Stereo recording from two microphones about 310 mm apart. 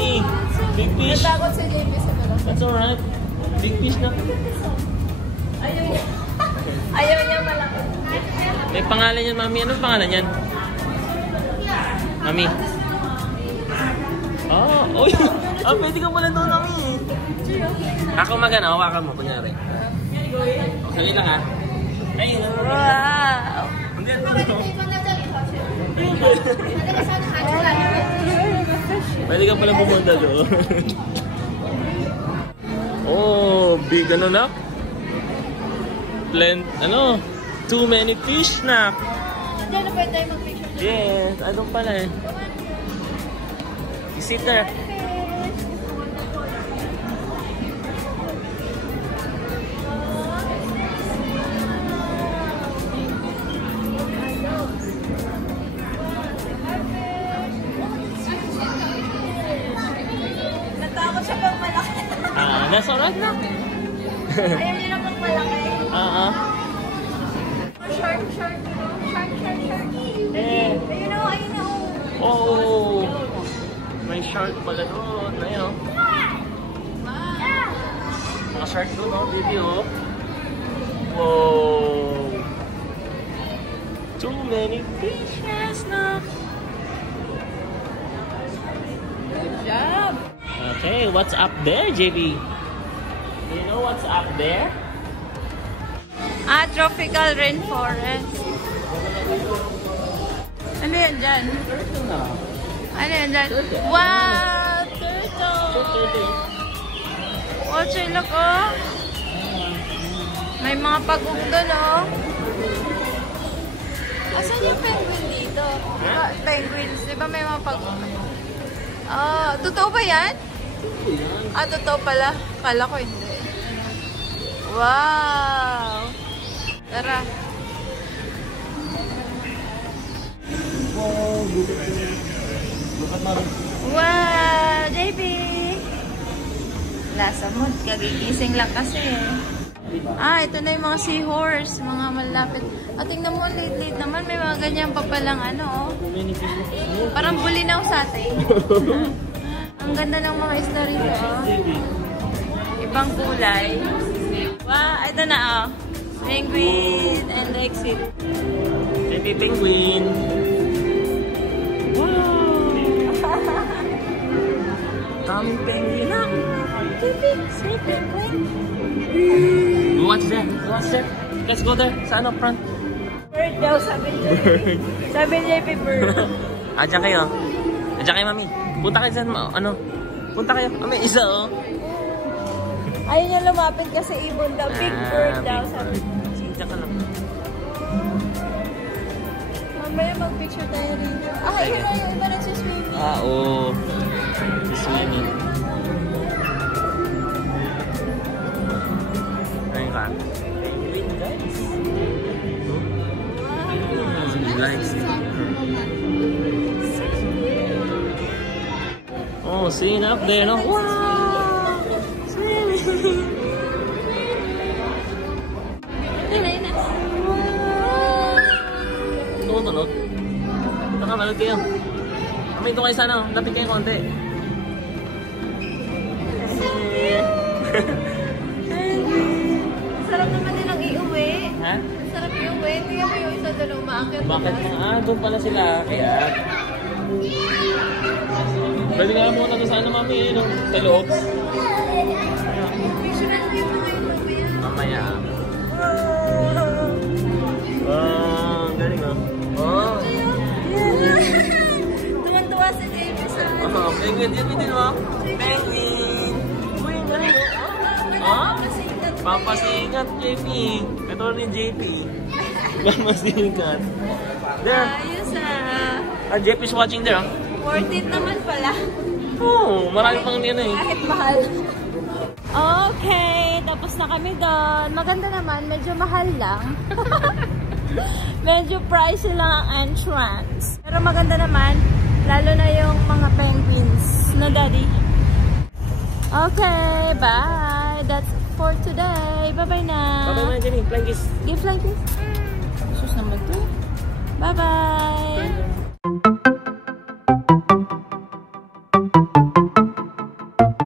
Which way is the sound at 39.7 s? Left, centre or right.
Left.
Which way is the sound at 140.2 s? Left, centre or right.
Centre.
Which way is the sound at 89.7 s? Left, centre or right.
Left.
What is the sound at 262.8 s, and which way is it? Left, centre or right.
Speech, left.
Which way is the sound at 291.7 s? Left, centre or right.
Centre.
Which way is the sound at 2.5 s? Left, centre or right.
Centre.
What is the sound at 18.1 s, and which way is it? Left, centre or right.
Speech, centre.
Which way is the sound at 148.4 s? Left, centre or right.
Left.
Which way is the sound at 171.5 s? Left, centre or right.
Centre.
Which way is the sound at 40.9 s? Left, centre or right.
Centre.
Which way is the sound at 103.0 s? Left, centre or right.
Centre.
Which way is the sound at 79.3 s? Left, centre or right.
Centre.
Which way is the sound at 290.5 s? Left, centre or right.
Centre.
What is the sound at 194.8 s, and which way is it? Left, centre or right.
Speech, centre.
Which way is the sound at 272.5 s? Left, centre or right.
Centre.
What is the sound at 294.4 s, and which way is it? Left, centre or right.
Speech, centre.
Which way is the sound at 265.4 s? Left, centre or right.
Centre.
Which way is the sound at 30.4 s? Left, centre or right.
Left.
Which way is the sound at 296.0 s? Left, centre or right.
Centre.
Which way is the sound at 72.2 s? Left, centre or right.
Centre.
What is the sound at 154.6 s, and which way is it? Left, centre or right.
Speech, centre.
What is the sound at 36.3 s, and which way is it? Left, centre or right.
A man's voice, centre.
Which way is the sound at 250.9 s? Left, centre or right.
Right.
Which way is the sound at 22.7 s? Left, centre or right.
Centre.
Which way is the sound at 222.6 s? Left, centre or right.
Centre.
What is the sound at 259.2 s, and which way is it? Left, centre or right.
Music, centre.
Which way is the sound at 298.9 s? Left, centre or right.
Centre.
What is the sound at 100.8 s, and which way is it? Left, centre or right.
Speech, centre.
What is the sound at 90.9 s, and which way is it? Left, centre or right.
Speech, left.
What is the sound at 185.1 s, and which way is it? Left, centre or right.
Music, centre.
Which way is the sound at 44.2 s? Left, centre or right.
Centre.